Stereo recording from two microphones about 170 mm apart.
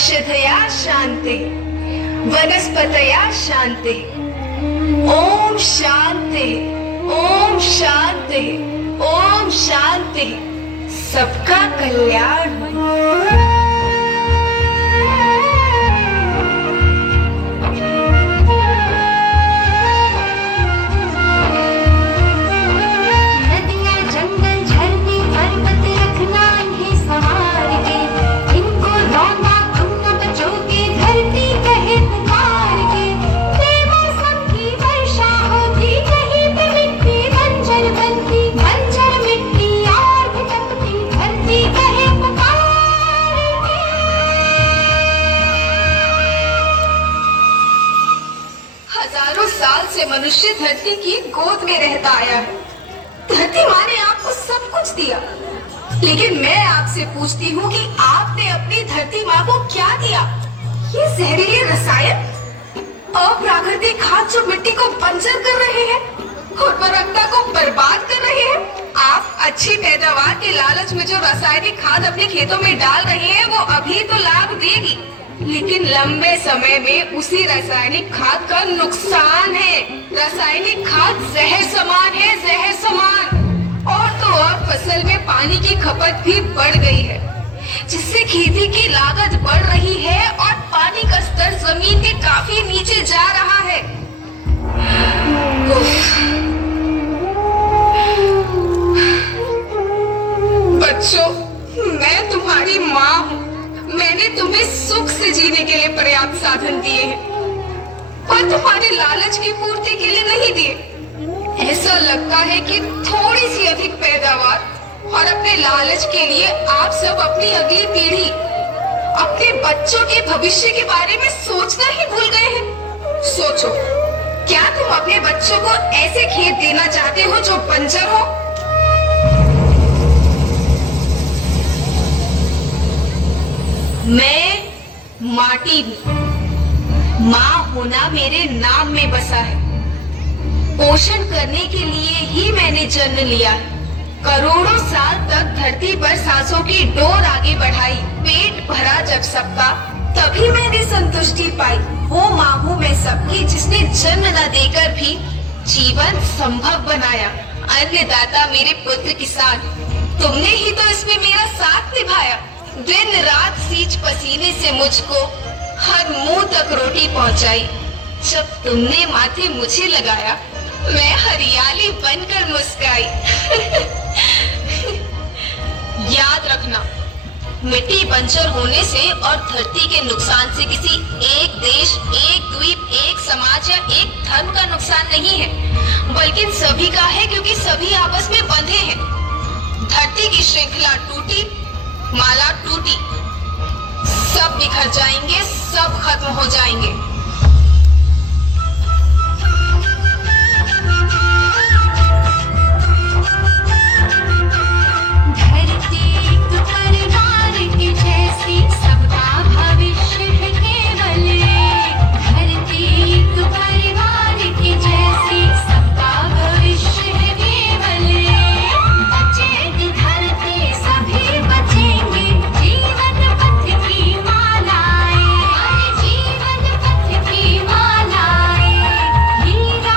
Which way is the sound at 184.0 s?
50° left (ahead or behind).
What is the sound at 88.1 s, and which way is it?
A woman's voice, 45° left (ahead or behind).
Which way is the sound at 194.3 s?
25° left (ahead or behind).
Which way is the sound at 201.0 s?
50° left (ahead or behind).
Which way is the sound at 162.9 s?
50° left (ahead or behind).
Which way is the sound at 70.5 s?
25° left (ahead or behind).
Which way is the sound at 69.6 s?
45° left (ahead or behind).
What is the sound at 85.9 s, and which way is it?
A woman's voice, 45° left (ahead or behind).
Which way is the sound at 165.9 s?
45° left (ahead or behind).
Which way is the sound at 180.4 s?
50° left (ahead or behind).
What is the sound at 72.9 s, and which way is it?
A woman's voice, 45° left (ahead or behind).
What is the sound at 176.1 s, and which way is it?
Speech, 50° left (ahead or behind).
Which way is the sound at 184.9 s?
55° left (ahead or behind).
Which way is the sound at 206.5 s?
25° left (ahead or behind).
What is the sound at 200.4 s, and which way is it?
Music, 25° left (ahead or behind).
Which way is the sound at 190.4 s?
45° left (ahead or behind).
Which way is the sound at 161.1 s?
50° left (ahead or behind).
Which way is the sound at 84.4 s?
45° left (ahead or behind).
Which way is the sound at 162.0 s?
25° left (ahead or behind).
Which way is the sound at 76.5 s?
50° left (ahead or behind).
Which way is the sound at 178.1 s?
50° left (ahead or behind).